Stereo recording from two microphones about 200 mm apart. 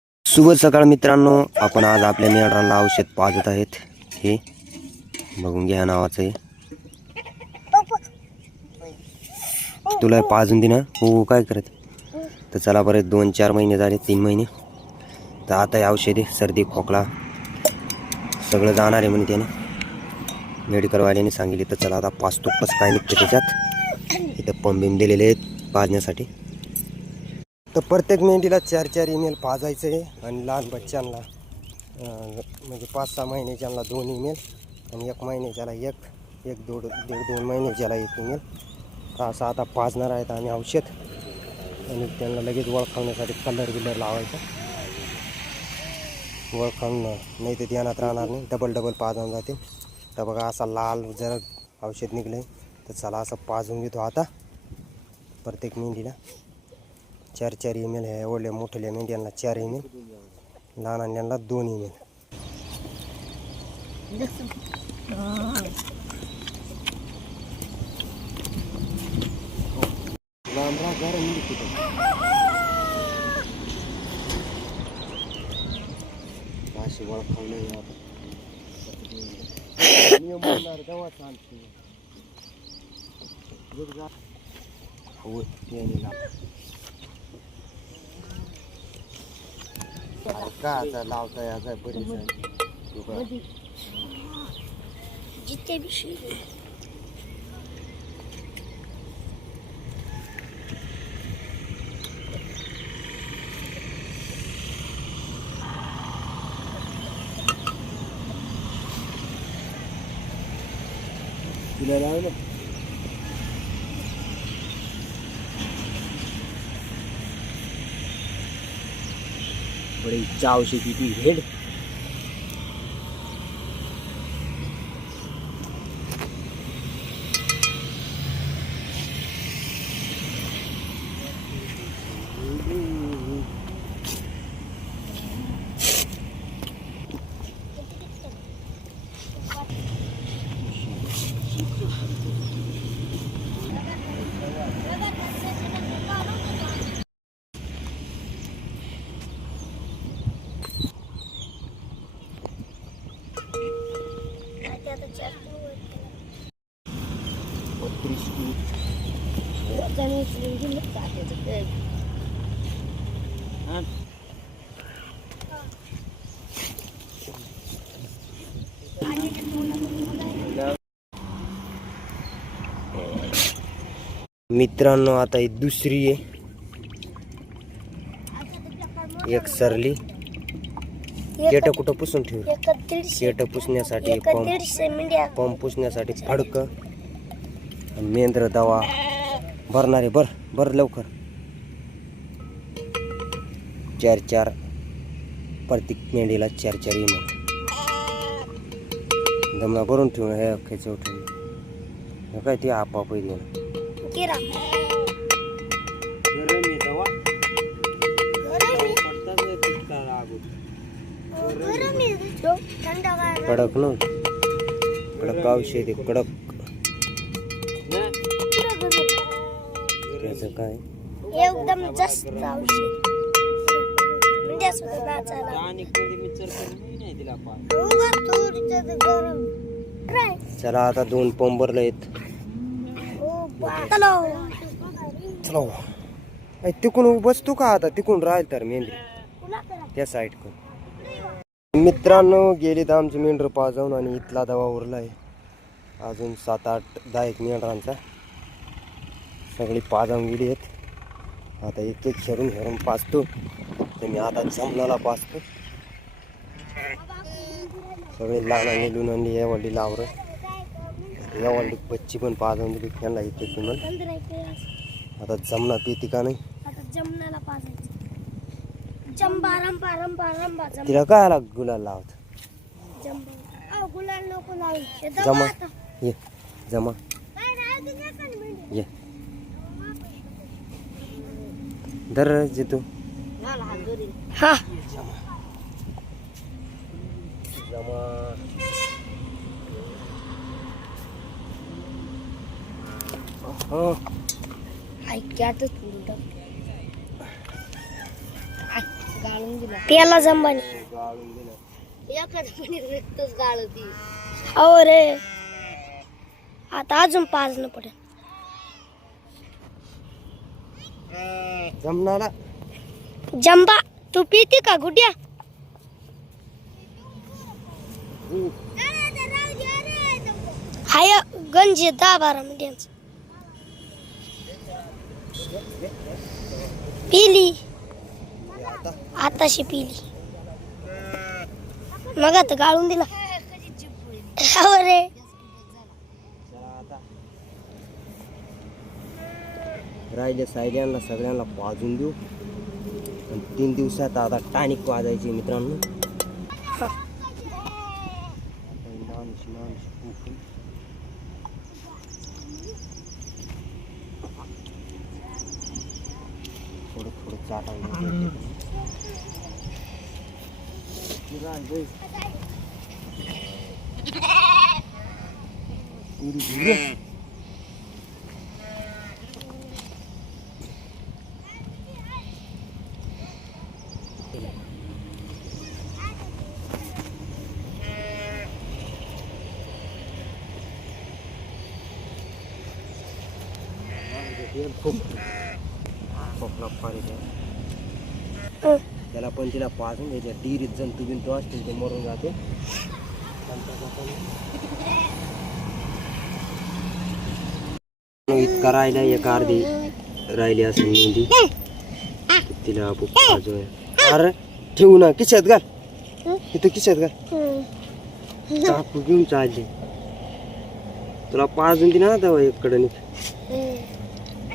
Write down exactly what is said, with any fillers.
शुभ सकाळ मित्रांनो, आपण आज आपल्या मेंढरांना औषध पाजत आहेत. हे बघून घ्या नावाचं आहे. तुला पाजून दे ना. हो काय करत तर चला बरं, दोन चार महिने झाले, तीन महिने तर आता हे औषध आहे. सर्दी खोकला सगळं जाणार आहे म्हणे त्याने, मेडिकलवाल्याने सांगितले. तर चला आता पाचतो कसं काय निघते त्याच्यात. इथं पंप बिम दिलेले आहेत पाजण्यासाठी. तर प्रत्येक मेंढीला चार चार एम एल पाजायचं आहे. आणि लहान बच्चांना म्हणजे पाच सहा महिन्याच्याला दोन एम एल आणि एक महिन्याच्याला एक एक दोड दीड दोन महिन्याच्याला एक एम एल. तर असं आता पाजणार आहेत आम्ही औषध. आणि त्यांना लगेच ओळखावण्यासाठी कलर बिलर लावायचा. ओळखावणं नाही तर ध्यानात राहणार नाही, डबल डबल पाजून जाते. तर बघा असा लाल जर औषध निघलं तर चला असं पाजून घेतो आता प्रत्येक मेंढीला. चार चार एम एल. ह्या एवढ्या मोठ्या मेंढ्यांना चार एम एल, लहान आणल्यांना दोन एम एल. अशी ओळखावलं हो का आता लावता याचा परिचय तुला लावलं बड़ी चाव से पीती हेड. मित्रांनो आता ही दुसरी आहे. एक सरली केट कुठं पुसून ठेव. केट पुसण्यासाठी पंप पंप पुसण्यासाठी फडक मेंद्र दवा भरणारे. बर बर लवकर चार चार प्रत्येक मेंढीला चार चार एम एल दमना भरून ठेवून हे अख्खेचं ठेवून काय ते आपाप देणं. कडक ना, कडक औषध कडक. त्याचं काय एकदम जास्त औषध म्हणजे असं नाचायला आणि कोणी मिक्सर करून नाही दिला पा. चला आता दोन पंप भरले आहेत. चलो चलो तिकून बसतो का आता, तिकून राहील तर मेंढरी त्या साईड कडून. मित्रांनो गेली तर आमची मेंढर पाजावून आणि इथला दवा उरला आहे. अजून सात आठ दहा एक मेंढरांचा सगळी पाजावून गेली आहेत. आता एक एक हेरून हेरून पाजतो. तर मी आता जमनाला पाजतो. सगळे लहान लुन आणली या वडली लावर या वडली बच्ची पण पाजावून दिली त्यांना एक एक म्हणून. आता जमना पिती का नाही, जमनाला पाजायचं. तिला काय आला गुलाल लावत जमा ये जमा ये धर जितू हा जमा. हो ऐक्यातच त्याला जंबानी अहो रे आता अजून पाजणं पडेल. जमनाला जंबा तू पिती का गुड्या? हाय गंज दहा बारा मिनिटांच पिली आताशी पिली मग आता गाळून दिला. अरे राहिल्या सायड्यांना सगळ्यांना पाजून देऊ. तीन दिवसात आता टानिक वाजायची मित्रांनो. थोडं थोडं चाटायला खूप खोकला पाणी त्याला पण तिला पाजून घ्यायच्या. डिरीत जंतू बिंतू असतील ते मरून जाते. इतका राहिला एक अर्धी राहिली असं मेंढी तिला आपण पाजू. अरे ठेवू ना खिशात घाल, इथं खिशात घाल. चाकू घेऊन चालली तुला पाजून दे ना तेव्हा एक कडे.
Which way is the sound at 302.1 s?
45° left (ahead or behind).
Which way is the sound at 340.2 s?
20° left (ahead or behind).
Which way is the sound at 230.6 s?
Centre (ahead or behind).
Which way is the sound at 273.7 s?
45° right (ahead or behind).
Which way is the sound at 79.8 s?
10° left (ahead or behind).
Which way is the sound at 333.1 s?
40° left (ahead or behind).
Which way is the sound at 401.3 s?
25° right (ahead or behind).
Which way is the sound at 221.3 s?
Centre (ahead or behind).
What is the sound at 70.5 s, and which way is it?
Speech, 45° left (ahead or behind).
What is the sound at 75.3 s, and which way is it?
Horse, 35° left (ahead or behind).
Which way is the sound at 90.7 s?
15° left (ahead or behind).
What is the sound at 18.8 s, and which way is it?
Speech, 5° left (ahead or behind).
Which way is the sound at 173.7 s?
35° right (ahead or behind).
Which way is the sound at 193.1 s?
25° right (ahead or behind).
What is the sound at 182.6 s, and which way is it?
Speech, 15° right (ahead or behind).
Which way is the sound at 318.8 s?
60° left (ahead or behind).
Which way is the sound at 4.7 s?
50° left (ahead or behind).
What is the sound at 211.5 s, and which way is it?
Children playing, 60° left (ahead or behind).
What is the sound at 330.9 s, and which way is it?
Sheep, 60° left (ahead or behind).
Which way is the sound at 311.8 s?
Centre (ahead or behind).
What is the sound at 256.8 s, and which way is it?
Vehicle, 55° right (ahead or behind).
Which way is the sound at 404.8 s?
10° right (ahead or behind).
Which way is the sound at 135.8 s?
55° left (ahead or behind).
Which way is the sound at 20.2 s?
45° left (ahead or behind).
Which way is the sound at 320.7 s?
Centre (ahead or behind).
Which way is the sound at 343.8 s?
20° left (ahead or behind).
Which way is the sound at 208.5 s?
45° left (ahead or behind).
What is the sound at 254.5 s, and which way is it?
Speech, centre (ahead or behind).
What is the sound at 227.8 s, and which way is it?
Speech, 60° left (ahead or behind).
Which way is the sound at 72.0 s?
25° left (ahead or behind).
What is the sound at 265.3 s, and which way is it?
Speech, centre (ahead or behind).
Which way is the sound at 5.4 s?
Centre (ahead or behind).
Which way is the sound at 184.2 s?
Centre (ahead or behind).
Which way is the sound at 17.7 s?
55° left (ahead or behind).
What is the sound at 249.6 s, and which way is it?
Speech, centre (ahead or behind).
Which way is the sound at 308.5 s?
60° left (ahead or behind).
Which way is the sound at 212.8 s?
55° left (ahead or behind).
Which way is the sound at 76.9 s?
20° left (ahead or behind).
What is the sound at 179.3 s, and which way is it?
Speech, centre (ahead or behind).